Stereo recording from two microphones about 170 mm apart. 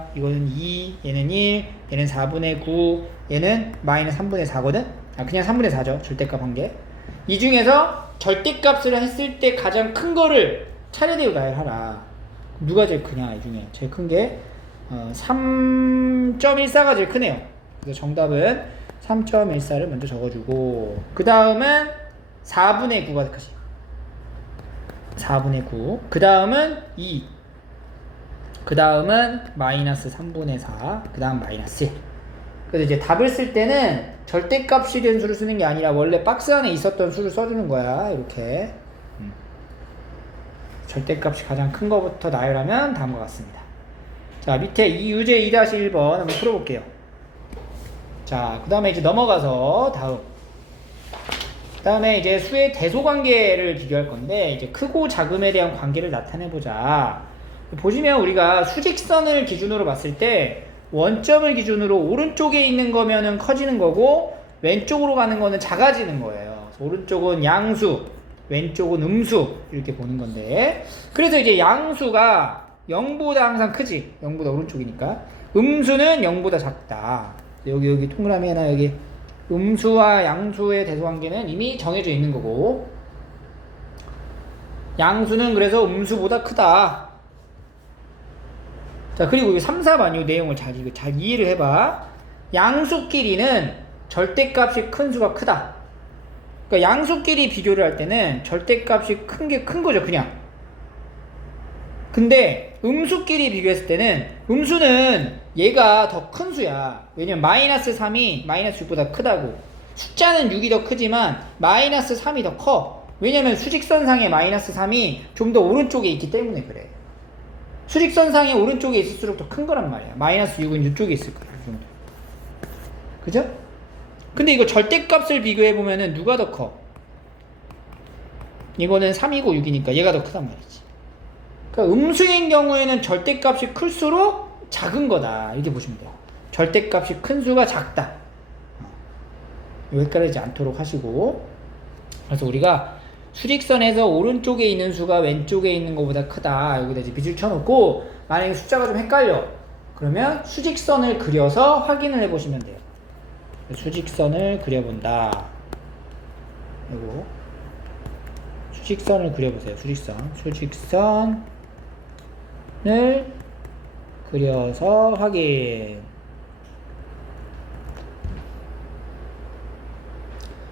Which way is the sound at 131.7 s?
20° right (ahead or behind).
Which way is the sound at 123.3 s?
25° right (ahead or behind).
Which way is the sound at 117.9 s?
20° right (ahead or behind).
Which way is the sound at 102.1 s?
25° right (ahead or behind).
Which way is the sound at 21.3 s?
20° right (ahead or behind).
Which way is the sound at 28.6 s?
25° right (ahead or behind).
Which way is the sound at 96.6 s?
20° right (ahead or behind).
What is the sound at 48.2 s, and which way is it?
Speech, 20° right (ahead or behind).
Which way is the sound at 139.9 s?
25° right (ahead or behind).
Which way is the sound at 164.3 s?
30° right (ahead or behind).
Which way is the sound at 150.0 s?
20° right (ahead or behind).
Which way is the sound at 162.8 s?
30° right (ahead or behind).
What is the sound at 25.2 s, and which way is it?
Speech, 25° right (ahead or behind).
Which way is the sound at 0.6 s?
20° right (ahead or behind).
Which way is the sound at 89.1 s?
20° right (ahead or behind).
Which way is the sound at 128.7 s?
25° right (ahead or behind).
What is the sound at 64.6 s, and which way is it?
Speech, 20° right (ahead or behind).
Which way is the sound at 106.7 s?
20° right (ahead or behind).